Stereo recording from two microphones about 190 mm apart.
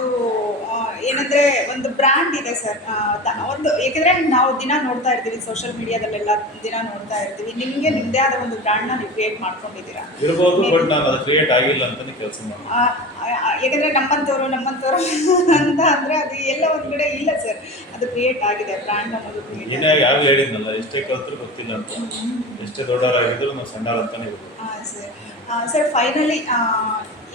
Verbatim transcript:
ಏನಂದರೆ ಒಂದು ಬ್ರ್ಯಾಂಡ್ ಇದೆ ಸರ್, ಒಂದು ಏಕೆಂದರೆ ನಾವು ದಿನ ನೋಡ್ತಾ ಇರ್ತೀವಿ ಸೋಷಿಯಲ್ ಮೀಡಿಯಾದಲ್ಲೆಲ್ಲ ದಿನ ನೋಡ್ತಾ ಇರ್ತೀವಿ. ನಿಮಗೆ ನಿಮ್ಮದೇ ಆದ ಒಂದು ಬ್ರ್ಯಾಂಡ್ನ ನೀವು ಕ್ರಿಯೇಟ್ ಮಾಡ್ಕೊಂಡಿದ್ದೀರಾ ಇರ್ಬೋದು, ಬಟ್ ನಾನು ಅದು ಕ್ರಿಯೇಟ್ ಆಗಿಲ್ಲ ಅಂತಲೇ ಕೆಲಸ ಮಾಡಿ. ಏಕೆಂದರೆ ನಮ್ಮಂಥವ್ರು ನಮ್ಮಂಥವ್ರು ಅಂತ ಅಂದರೆ ಅದು ಎಲ್ಲ ಒಂದು ಕಡೆ ಇಲ್ಲ ಸರ್, ಅದು ಕ್ರಿಯೇಟ್ ಆಗಿದೆ ಬ್ರ್ಯಾಂಡ್ ಅನ್ನೋದು. ಏನೇ ಆಗಲಿ ಹೇಳಿದ್ನಲ್ಲ, ಎಷ್ಟೇ ಕಲ್ತ್ರೂ ಗೊತ್ತಿಲ್ಲ ಅಂತ, ಎಷ್ಟೇ ದೊಡ್ಡವರಾಗಿದ್ದರೂ ನಾವು ಸಣ್ಣವ್ರು ಅಂತಲೇ ಇರ್ಬೋದು. ಹಾಂ ಸರ್. Sir finally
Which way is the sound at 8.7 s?
35° left (ahead or behind).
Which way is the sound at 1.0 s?
35° left (ahead or behind).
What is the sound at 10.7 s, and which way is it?
A man's voice, 25° left (ahead or behind).